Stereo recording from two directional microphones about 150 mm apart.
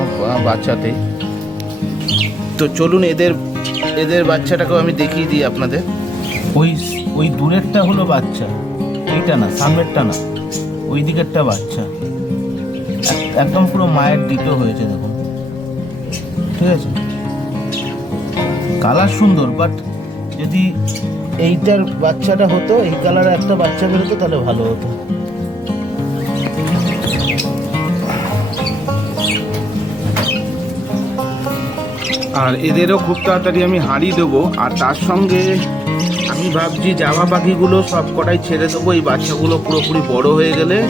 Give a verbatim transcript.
বাচ্চাতে। তো চলুন এদের এদের বাচ্চাটাকেও আমি দেখিয়ে দিই আপনাদের। ওই ওই দূরেরটা হলো বাচ্চা, এইটা না, সামনেরটা না, ওই দিকেরটা বাচ্চা। একদম পুরো মায়ের দিকেও হয়েছে দেখুন, ঠিক আছে। কালার সুন্দর, বাট যদি এইটার বাচ্চাটা হতো, এই কালারের একটা বাচ্চা বেরোতো তাহলে ভালো হতো। আর এদেরও খুব তাড়াতাড়ি আমি হাঁড়ি দেবো। আর তার সঙ্গে আমি ভাবছি জামা পাখিগুলো সব কটাই ছেড়ে দেবো, এই বাচ্চাগুলো পুরোপুরি বড় হয়ে গেলে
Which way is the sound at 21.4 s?
50° right (ahead or behind).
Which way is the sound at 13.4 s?
35° left (ahead or behind).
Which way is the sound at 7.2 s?
30° left (ahead or behind).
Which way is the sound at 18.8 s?
45° left (ahead or behind).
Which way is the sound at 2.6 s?
5° right (ahead or behind).